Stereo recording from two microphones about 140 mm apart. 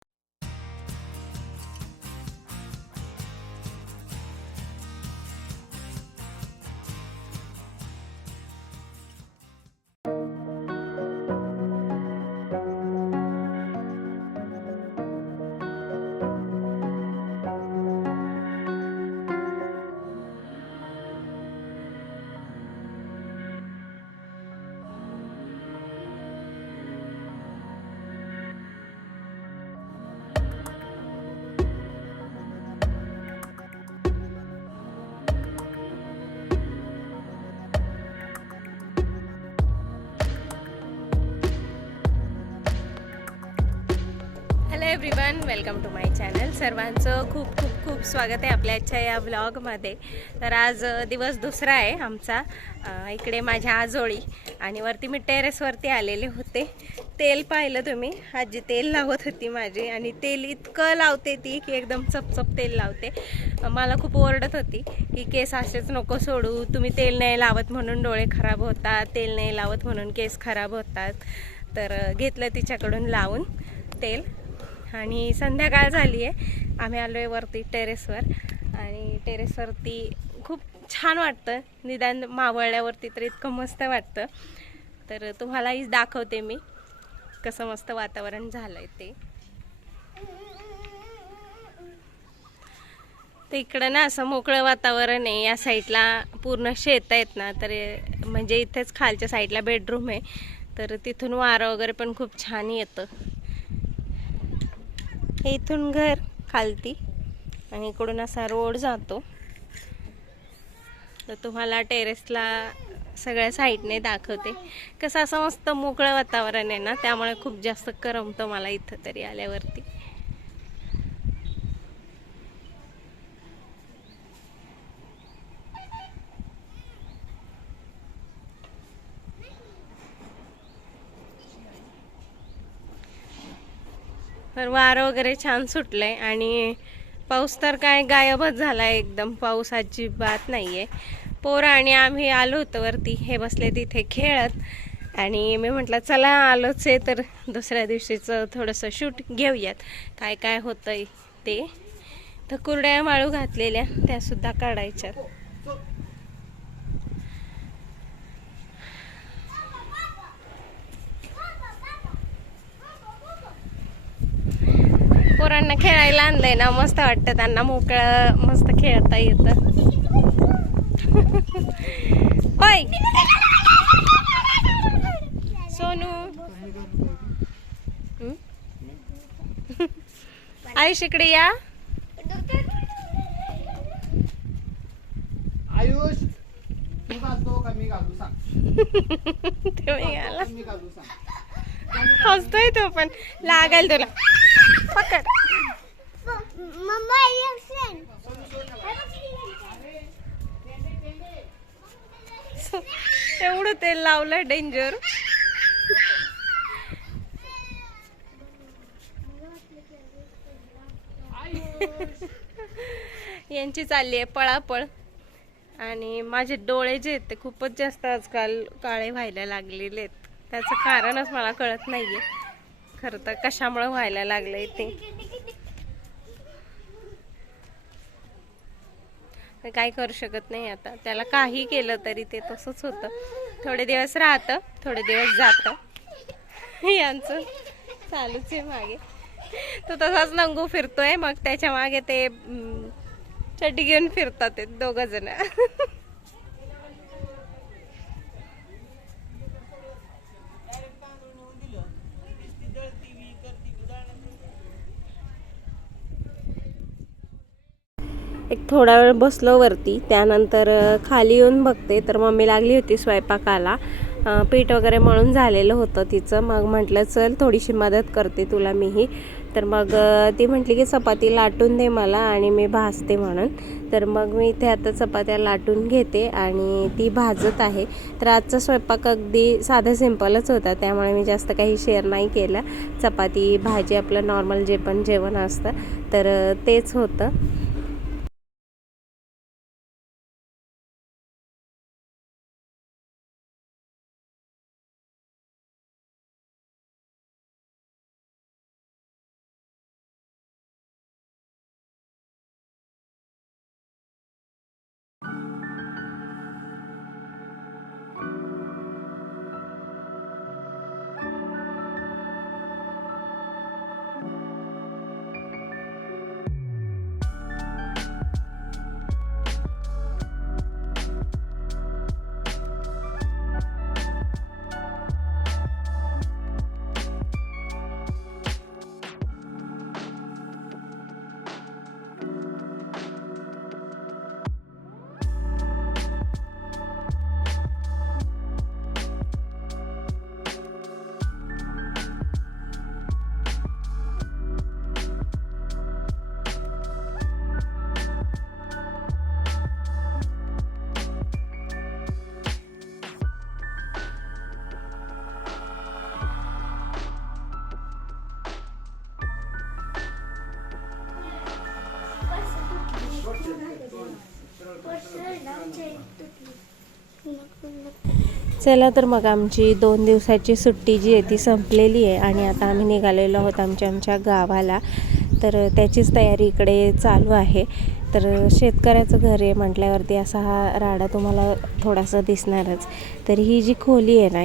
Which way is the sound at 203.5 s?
5° left (ahead or behind).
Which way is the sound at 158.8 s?
5° left (ahead or behind).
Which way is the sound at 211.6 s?
10° right (ahead or behind).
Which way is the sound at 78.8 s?
20° left (ahead or behind).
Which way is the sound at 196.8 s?
35° left (ahead or behind).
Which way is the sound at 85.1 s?
Centre (ahead or behind).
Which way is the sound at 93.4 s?
Centre (ahead or behind).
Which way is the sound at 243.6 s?
5° left (ahead or behind).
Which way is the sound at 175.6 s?
5° left (ahead or behind).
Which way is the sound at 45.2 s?
Centre (ahead or behind).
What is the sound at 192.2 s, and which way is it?
A woman's voice, 10° left (ahead or behind).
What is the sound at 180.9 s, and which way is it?
Speech, 15° left (ahead or behind).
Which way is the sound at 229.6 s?
15° left (ahead or behind).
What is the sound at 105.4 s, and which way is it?
A woman's voice, 5° left (ahead or behind).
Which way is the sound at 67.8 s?
10° left (ahead or behind).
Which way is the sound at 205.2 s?
85° left.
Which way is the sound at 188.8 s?
10° left (ahead or behind).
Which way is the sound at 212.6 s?
10° right (ahead or behind).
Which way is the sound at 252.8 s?
65° left (ahead or behind).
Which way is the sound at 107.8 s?
5° left (ahead or behind).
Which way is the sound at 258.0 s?
15° right (ahead or behind).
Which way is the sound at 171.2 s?
Centre (ahead or behind).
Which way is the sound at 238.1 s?
35° right (ahead or behind).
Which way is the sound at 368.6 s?
45° right (ahead or behind).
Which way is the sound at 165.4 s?
5° left (ahead or behind).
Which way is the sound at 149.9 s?
Centre (ahead or behind).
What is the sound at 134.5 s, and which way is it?
Speech, 15° left (ahead or behind).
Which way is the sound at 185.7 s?
75° right (ahead or behind).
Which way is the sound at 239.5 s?
5° left (ahead or behind).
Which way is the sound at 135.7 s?
10° left (ahead or behind).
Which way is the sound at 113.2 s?
Centre (ahead or behind).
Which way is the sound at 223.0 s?
10° left (ahead or behind).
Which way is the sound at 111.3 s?
5° right (ahead or behind).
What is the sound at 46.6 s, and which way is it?
A woman's voice, 10° left (ahead or behind).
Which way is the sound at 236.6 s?
Centre (ahead or behind).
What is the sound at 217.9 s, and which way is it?
A woman's voice, 10° right (ahead or behind).